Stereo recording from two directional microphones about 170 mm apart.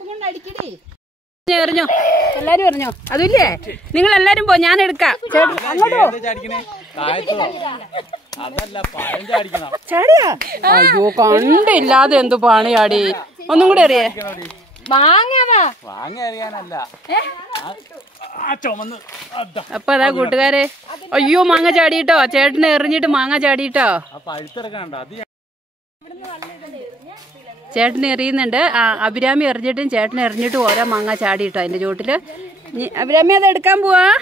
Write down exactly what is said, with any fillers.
എറിഞ്ഞോ, എല്ലാരും എറിഞ്ഞോ. അതില്ലേ, നിങ്ങൾ എല്ലാരും പോ, ഞാൻ എടുക്കാം. ചാടിയാ? അയ്യോ കണ്ടില്ലാതെ എന്തു പണിയാടി. ഒന്നും കൂടെ അറിയേ. വാങ്ങിയതാ. അപ്പൊ അതാ കൂട്ടുകാരെ, അയ്യോ മാങ്ങ ചാടിയിട്ടോ. ചേട്ടനെ എറിഞ്ഞിട്ട് മാങ്ങ ചാടിയിട്ടോ. ചേട്ടനെ എറിയുന്നുണ്ട്. ആ അഭിരാമി എറിഞ്ഞിട്ടും ചേട്ടനെ എറിഞ്ഞിട്ടും ഓരോ മാങ്ങ ചാടിയിട്ടോ അതിന്റെ ചോട്ടില്. അഭിരാമി അത് എടുക്കാൻ പോവാ.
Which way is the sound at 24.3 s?
25° left (ahead or behind).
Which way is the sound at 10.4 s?
60° right (ahead or behind).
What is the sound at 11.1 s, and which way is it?
Speech, 20° right (ahead or behind).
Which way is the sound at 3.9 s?
5° left (ahead or behind).